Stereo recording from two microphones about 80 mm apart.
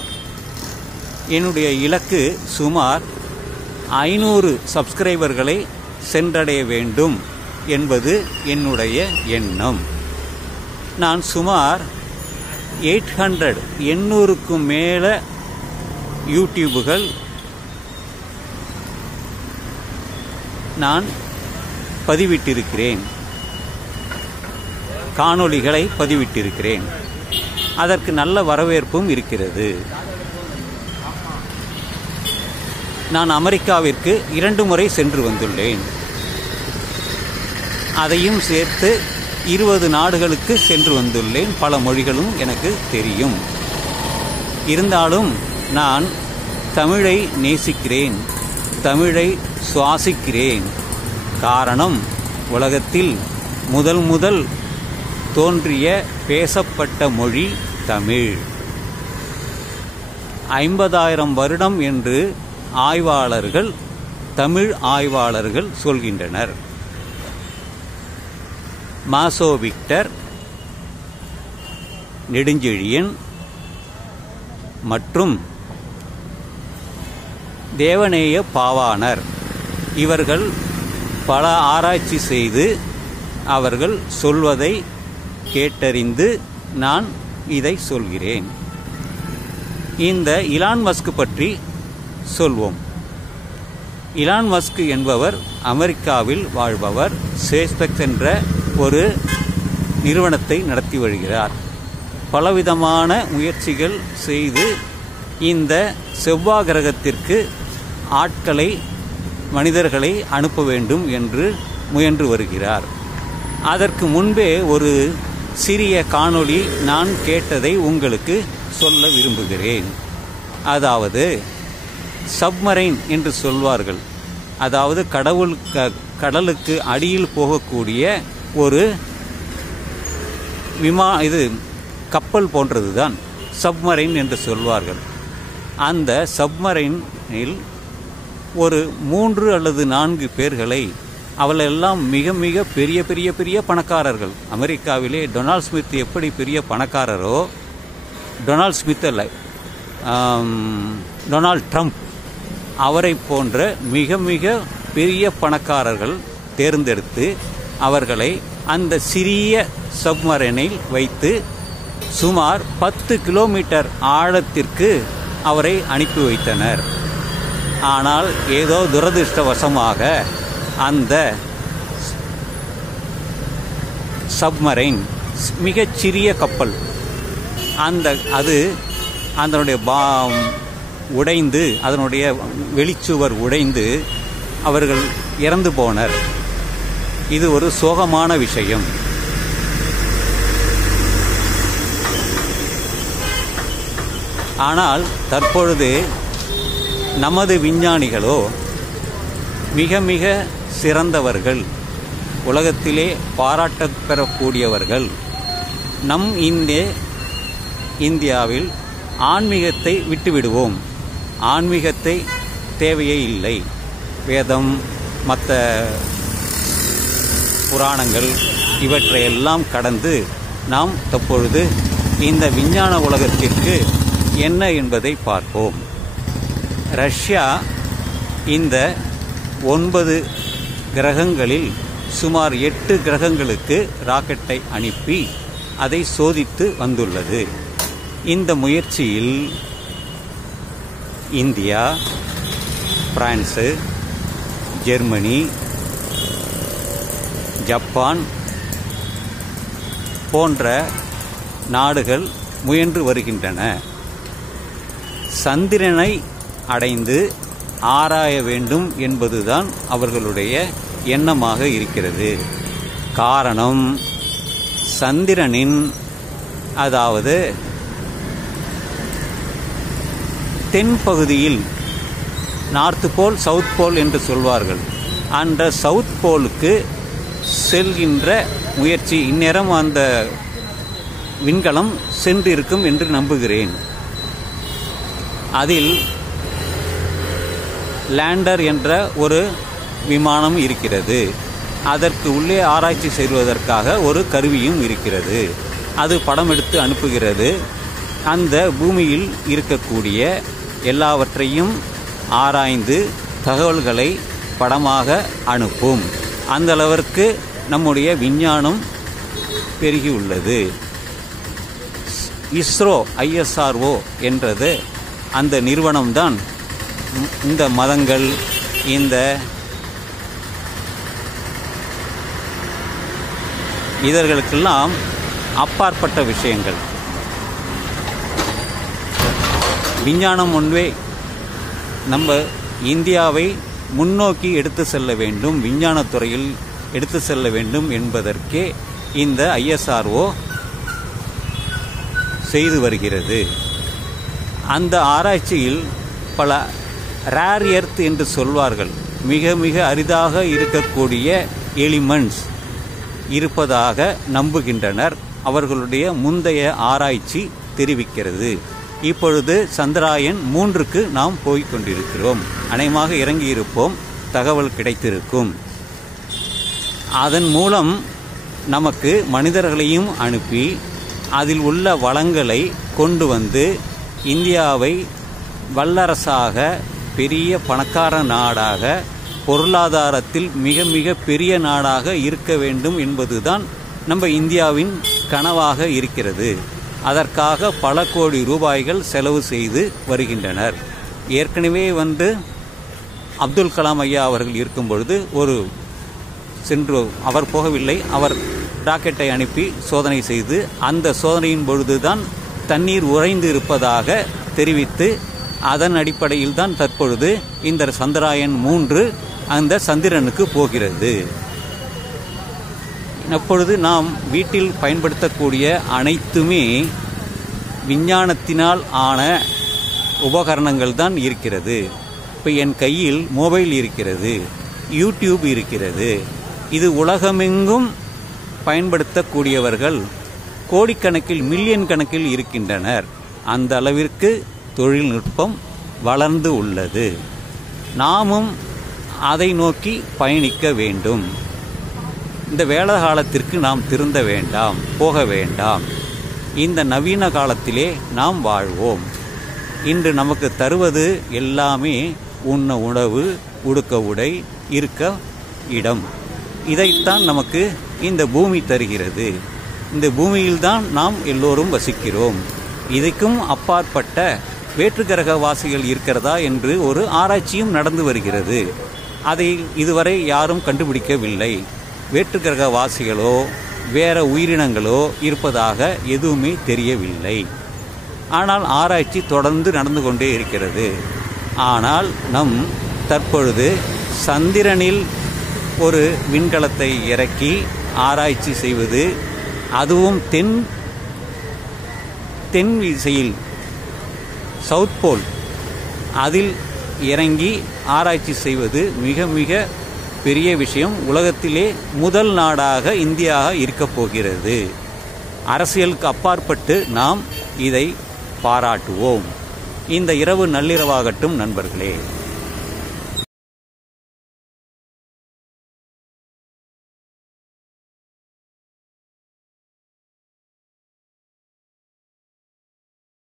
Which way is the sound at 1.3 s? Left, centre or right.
Centre.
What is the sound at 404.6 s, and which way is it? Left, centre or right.
Speech, centre.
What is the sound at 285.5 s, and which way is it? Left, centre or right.
Speech, centre.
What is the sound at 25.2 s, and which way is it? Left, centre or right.
Speech, centre.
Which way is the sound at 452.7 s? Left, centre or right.
Centre.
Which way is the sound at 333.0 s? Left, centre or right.
Centre.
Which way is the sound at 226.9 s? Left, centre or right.
Centre.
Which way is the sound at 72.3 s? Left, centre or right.
Centre.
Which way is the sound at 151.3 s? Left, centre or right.
Centre.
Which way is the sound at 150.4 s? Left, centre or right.
Left.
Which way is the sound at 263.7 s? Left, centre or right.
Left.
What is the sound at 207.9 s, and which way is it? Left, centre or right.
Speech, centre.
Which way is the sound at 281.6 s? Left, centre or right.
Centre.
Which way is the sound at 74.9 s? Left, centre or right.
Centre.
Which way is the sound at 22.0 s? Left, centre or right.
Centre.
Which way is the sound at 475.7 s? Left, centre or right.
Centre.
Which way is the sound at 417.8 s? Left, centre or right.
Centre.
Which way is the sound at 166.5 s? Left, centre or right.
Centre.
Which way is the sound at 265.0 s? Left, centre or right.
Centre.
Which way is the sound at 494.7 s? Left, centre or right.
Centre.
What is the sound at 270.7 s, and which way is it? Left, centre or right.
Speech, centre.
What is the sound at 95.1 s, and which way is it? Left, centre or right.
Speech, centre.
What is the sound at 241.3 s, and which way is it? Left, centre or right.
Speech, centre.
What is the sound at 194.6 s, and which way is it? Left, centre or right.
Speech, centre.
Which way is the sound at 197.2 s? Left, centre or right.
Centre.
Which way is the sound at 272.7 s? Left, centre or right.
Centre.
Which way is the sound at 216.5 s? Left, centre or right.
Centre.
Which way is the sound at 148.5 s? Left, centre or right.
Centre.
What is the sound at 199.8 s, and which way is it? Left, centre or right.
Speech, centre.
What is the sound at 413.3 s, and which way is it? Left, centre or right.
Speech, centre.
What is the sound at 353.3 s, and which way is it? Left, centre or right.
Speech, centre.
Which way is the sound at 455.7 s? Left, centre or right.
Centre.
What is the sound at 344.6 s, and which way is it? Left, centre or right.
Speech, centre.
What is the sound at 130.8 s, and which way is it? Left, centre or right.
Speech, centre.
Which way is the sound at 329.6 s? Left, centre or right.
Centre.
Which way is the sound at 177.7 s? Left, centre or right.
Centre.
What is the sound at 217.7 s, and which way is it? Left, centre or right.
Speech, centre.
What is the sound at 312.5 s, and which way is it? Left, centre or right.
Speech, centre.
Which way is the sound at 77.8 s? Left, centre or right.
Centre.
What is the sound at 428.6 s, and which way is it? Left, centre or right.
Speech, centre.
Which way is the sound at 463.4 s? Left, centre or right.
Centre.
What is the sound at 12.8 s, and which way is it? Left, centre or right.
Speech, centre.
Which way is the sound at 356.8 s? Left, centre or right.
Centre.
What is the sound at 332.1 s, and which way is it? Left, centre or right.
Speech, centre.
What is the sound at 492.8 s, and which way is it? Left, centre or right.
Speech, centre.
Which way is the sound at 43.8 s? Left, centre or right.
Centre.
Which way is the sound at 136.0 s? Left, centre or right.
Centre.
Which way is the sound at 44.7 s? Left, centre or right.
Centre.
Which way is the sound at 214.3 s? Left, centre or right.
Centre.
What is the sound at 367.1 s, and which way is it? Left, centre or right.
Speech, centre.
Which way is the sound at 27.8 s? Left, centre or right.
Centre.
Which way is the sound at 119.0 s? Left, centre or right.
Centre.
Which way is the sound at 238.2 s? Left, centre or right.
Centre.